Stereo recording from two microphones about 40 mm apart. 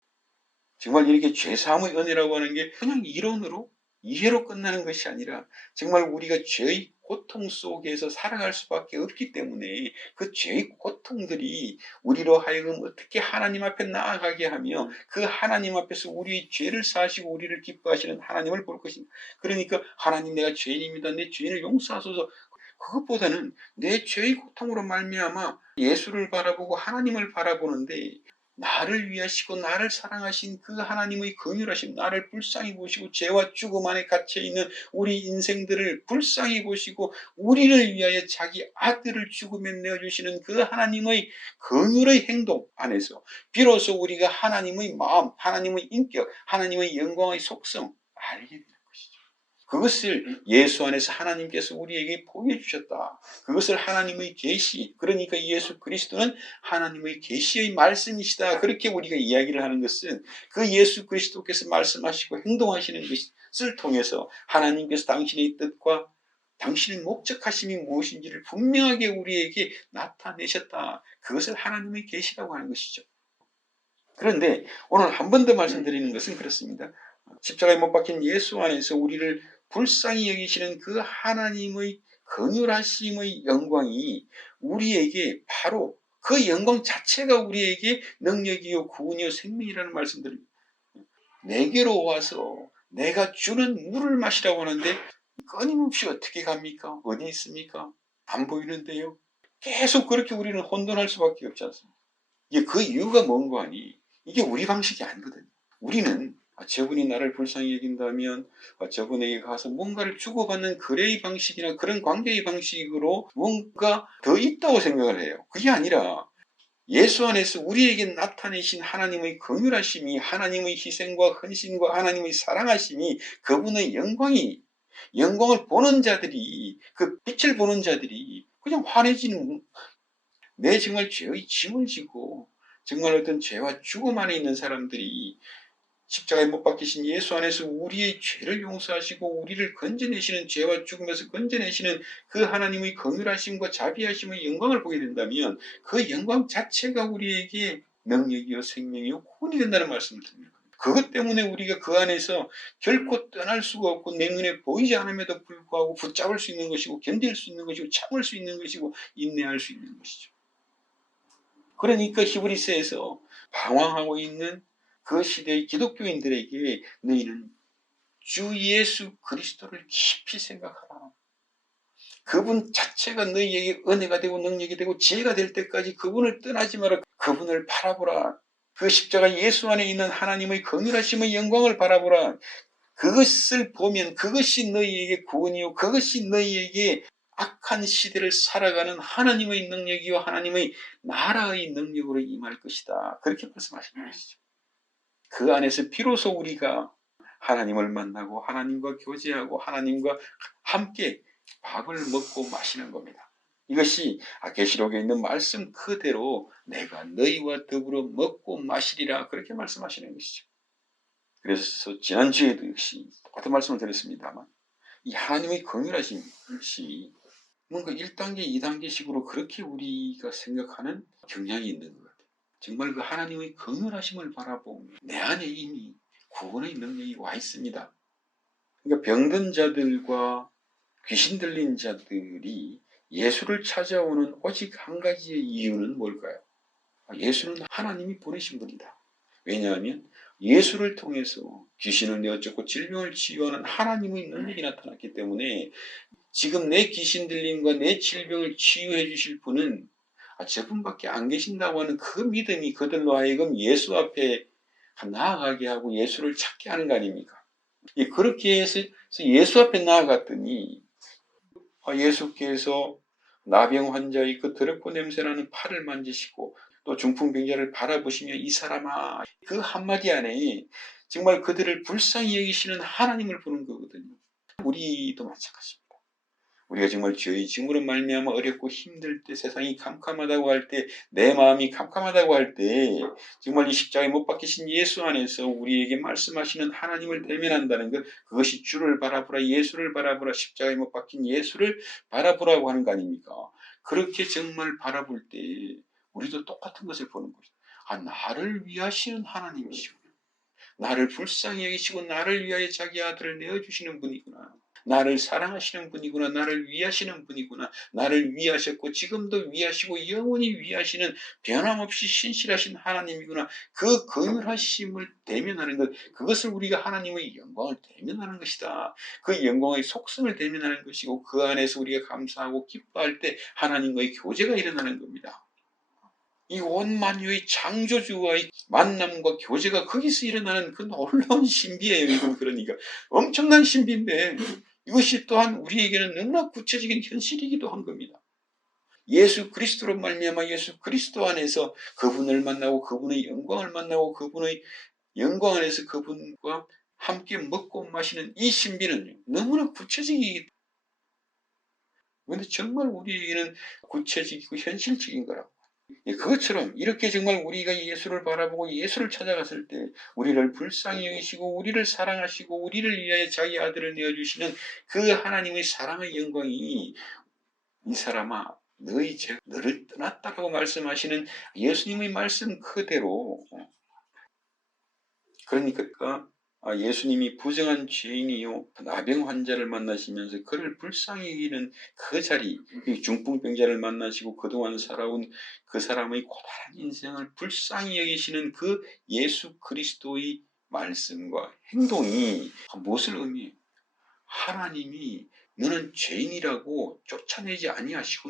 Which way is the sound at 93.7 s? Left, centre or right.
Left.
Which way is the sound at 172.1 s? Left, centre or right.
Left.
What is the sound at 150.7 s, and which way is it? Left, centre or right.
Speech, left.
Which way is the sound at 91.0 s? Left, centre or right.
Left.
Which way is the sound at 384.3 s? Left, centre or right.
Left.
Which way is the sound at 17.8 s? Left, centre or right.
Left.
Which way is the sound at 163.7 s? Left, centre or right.
Centre.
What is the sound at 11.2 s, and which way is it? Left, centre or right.
Speech, centre.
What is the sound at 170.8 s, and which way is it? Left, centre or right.
Speech, centre.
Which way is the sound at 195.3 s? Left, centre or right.
Left.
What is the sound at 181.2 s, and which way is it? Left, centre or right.
Speech, left.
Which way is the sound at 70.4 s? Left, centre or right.
Centre.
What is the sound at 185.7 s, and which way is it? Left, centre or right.
Speech, left.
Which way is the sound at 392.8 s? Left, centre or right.
Left.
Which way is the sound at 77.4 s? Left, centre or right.
Left.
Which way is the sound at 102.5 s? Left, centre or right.
Centre.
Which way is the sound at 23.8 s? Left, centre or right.
Left.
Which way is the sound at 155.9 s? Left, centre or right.
Left.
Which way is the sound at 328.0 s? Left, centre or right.
Centre.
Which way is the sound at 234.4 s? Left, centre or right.
Left.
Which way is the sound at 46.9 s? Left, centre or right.
Left.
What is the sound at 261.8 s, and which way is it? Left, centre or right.
Speech, left.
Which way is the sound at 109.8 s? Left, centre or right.
Centre.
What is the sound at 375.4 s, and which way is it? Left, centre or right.
Speech, centre.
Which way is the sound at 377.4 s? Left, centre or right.
Left.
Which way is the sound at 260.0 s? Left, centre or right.
Left.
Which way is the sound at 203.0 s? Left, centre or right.
Left.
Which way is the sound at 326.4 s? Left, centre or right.
Left.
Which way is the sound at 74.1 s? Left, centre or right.
Left.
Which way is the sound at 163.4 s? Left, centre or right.
Left.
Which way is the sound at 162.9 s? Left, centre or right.
Centre.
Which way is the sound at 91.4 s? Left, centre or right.
Centre.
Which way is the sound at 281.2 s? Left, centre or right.
Centre.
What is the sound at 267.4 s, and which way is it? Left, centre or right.
Speech, centre.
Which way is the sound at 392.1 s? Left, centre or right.
Centre.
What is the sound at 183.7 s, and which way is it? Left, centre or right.
Speech, centre.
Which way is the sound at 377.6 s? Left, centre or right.
Left.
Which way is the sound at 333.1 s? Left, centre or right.
Centre.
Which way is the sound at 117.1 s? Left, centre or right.
Centre.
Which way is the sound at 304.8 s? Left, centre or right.
Centre.